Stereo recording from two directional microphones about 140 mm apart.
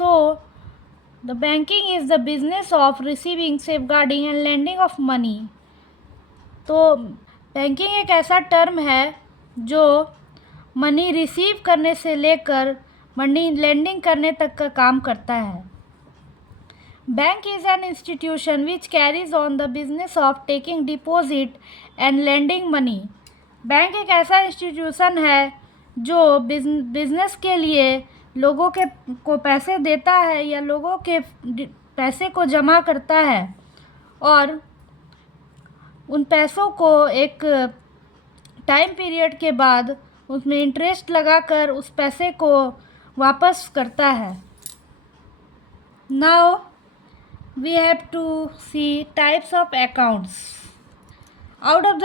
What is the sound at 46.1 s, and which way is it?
A woman's voice, 35° left (ahead or behind).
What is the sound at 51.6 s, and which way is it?
A woman's voice, 40° left (ahead or behind).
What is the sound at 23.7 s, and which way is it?
A woman's voice, 20° left (ahead or behind).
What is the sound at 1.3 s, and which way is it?
A woman's voice, 45° left (ahead or behind).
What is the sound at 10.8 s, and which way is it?
A woman's voice, 25° left (ahead or behind).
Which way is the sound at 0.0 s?
50° left (ahead or behind).